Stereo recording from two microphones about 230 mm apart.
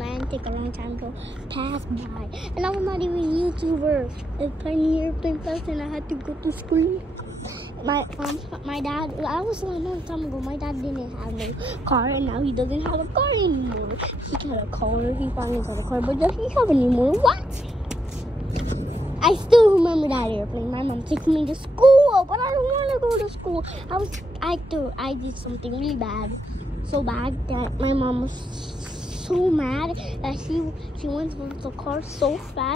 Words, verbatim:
And take a long time to pass by. And I was not even a YouTuber. I was playing airplane fast and I had to go to school. My um, my dad, I was a long time ago, my dad didn't have no car and now he doesn't have a car anymore. He got a car, he finally got a car, but doesn't he have anymore? What? I still remember that airplane. My mom took me to school, but I don't want to go to school. I was, I thought I did something really bad, so bad that my mom was so mad that she she went with the car so fast.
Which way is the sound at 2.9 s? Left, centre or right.
Right.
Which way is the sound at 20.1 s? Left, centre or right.
Right.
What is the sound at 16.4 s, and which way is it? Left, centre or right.
Speech, centre.